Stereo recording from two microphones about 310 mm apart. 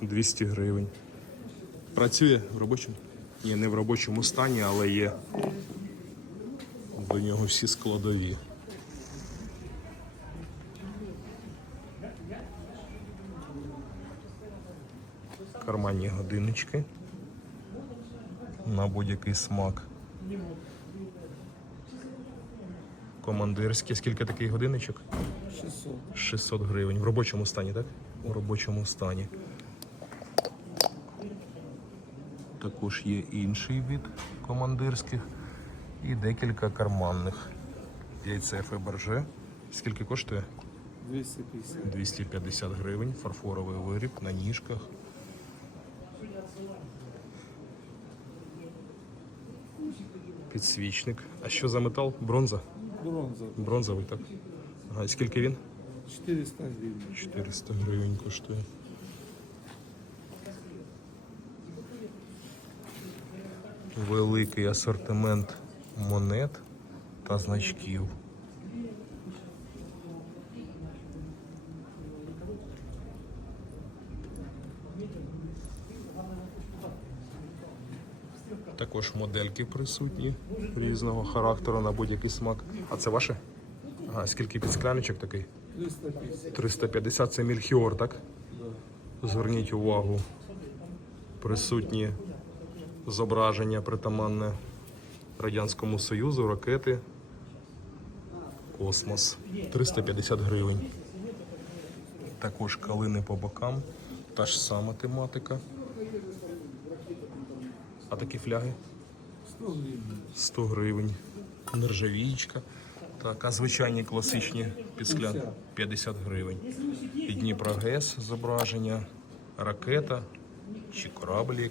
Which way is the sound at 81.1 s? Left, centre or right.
Centre.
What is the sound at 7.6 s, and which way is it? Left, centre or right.
Speech, left.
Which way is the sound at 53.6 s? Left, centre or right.
Centre.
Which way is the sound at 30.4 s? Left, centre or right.
Left.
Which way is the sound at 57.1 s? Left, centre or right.
Centre.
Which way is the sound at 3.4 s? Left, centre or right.
Centre.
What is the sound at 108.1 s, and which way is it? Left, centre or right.
Speech, centre.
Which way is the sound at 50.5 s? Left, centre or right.
Centre.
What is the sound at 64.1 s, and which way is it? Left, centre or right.
A man's voice, centre.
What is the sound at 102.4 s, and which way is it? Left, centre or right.
A man's voice, centre.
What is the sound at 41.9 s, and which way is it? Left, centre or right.
Speech, centre.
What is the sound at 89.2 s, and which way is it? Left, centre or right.
Speech, centre.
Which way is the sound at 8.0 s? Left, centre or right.
Centre.